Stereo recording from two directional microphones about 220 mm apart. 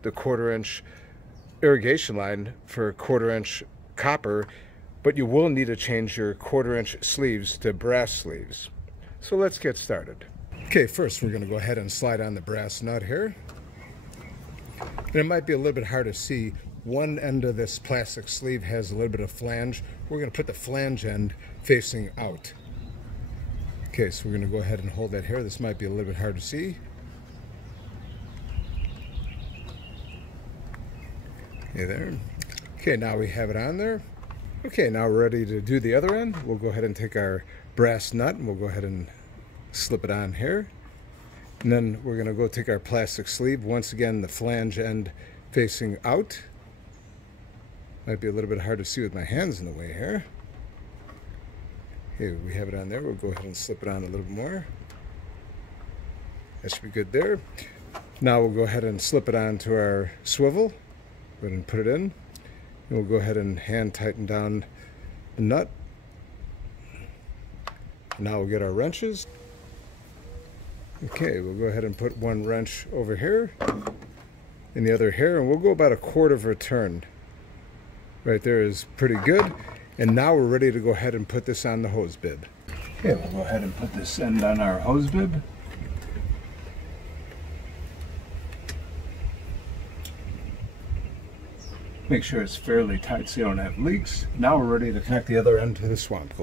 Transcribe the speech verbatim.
the quarter inch irrigation line for quarter inch copper, but you will need to change your quarter inch sleeves to brass sleeves. So let's get started. Okay, first we're going to go ahead and slide on the brass nut here. And it might be a little bit hard to see. One end of this plastic sleeve has a little bit of flange. We're going to put the flange end facing out. Okay, so we're going to go ahead and hold that here. This might be a little bit hard to see. Okay, there. Okay, now we have it on there. Okay, now we're ready to do the other end. We'll go ahead and take our brass nut and we'll go ahead and slip it on here. And then we're going to go take our plastic sleeve. Once again, the flange end facing out. Might be a little bit hard to see with my hands in the way here. Okay, we have it on there. We'll go ahead and slip it on a little bit more. That should be good there. Now we'll go ahead and slip it onto our swivel. Go ahead and put it in. And we'll go ahead and hand tighten down the nut. Now we'll get our wrenches. Okay, we'll go ahead and put one wrench over here and the other here, and we'll go about a quarter of a turn. Right there is pretty good. And now we're ready to go ahead and put this on the hose bib. Okay, we'll go ahead and put this end on our hose bib. Make sure it's fairly tight so you don't have leaks. Now we're ready to connect the other end to the swamp cooler.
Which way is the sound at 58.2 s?
45° left (ahead or behind).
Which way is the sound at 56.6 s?
40° left (ahead or behind).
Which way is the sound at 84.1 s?
Centre (ahead or behind).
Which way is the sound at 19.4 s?
40° left (ahead or behind).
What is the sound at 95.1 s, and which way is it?
Speech, 30° right (ahead or behind).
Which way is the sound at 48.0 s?
40° left (ahead or behind).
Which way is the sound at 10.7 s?
40° left (ahead or behind).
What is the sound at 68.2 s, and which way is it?
Speech, 35° left (ahead or behind).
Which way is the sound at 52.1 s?
40° left (ahead or behind).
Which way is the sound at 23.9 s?
40° left (ahead or behind).